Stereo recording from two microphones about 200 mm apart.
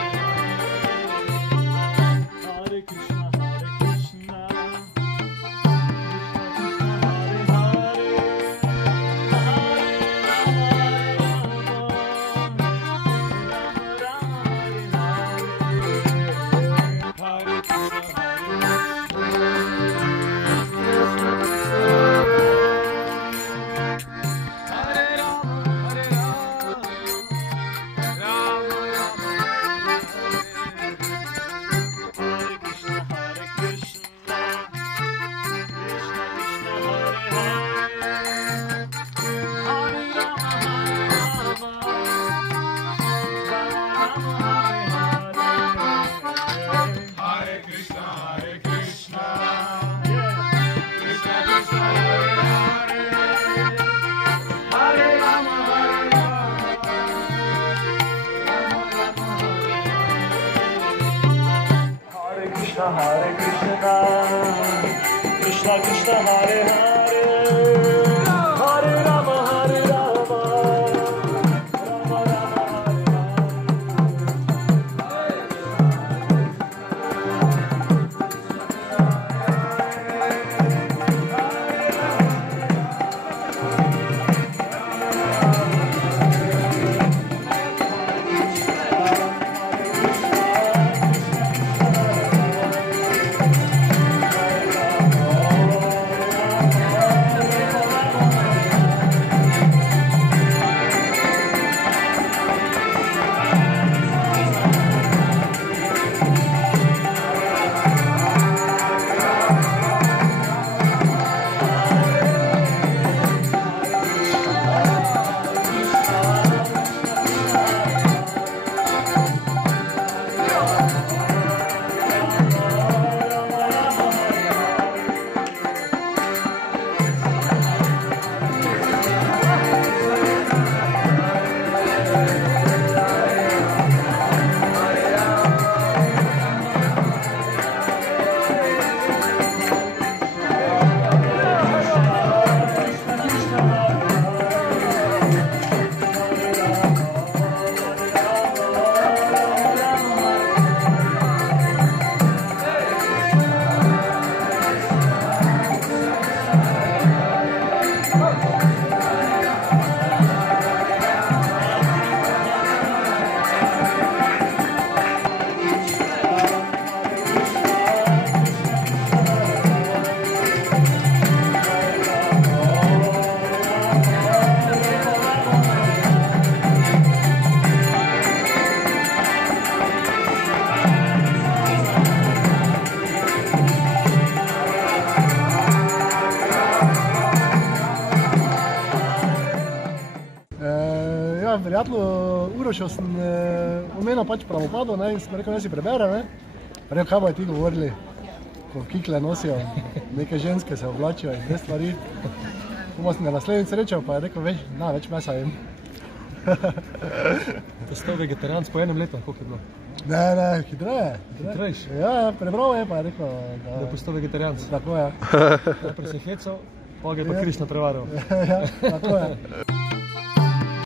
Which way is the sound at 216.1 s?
25° right (ahead or behind).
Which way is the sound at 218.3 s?
5° left (ahead or behind).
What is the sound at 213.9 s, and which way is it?
Speech, 20° right (ahead or behind).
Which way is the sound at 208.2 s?
30° right (ahead or behind).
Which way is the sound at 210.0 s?
5° left (ahead or behind).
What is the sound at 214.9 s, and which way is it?
Speech, 5° right (ahead or behind).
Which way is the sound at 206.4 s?
Centre (ahead or behind).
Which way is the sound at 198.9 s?
Centre (ahead or behind).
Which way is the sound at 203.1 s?
Centre (ahead or behind).